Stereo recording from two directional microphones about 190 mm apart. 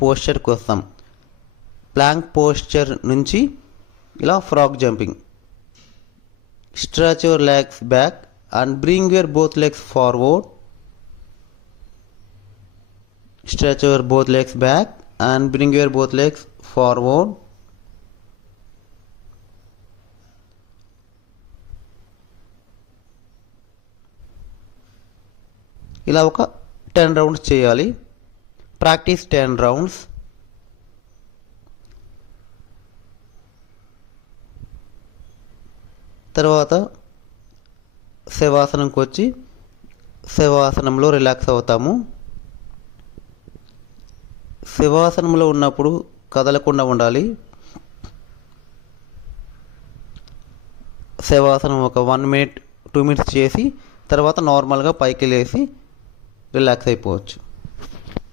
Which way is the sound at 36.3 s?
35° left (ahead or behind).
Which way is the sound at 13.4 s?
30° left (ahead or behind).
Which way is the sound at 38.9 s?
35° left (ahead or behind).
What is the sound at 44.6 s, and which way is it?
A man's voice, 40° left (ahead or behind).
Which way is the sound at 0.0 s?
40° left (ahead or behind).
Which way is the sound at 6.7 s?
35° left (ahead or behind).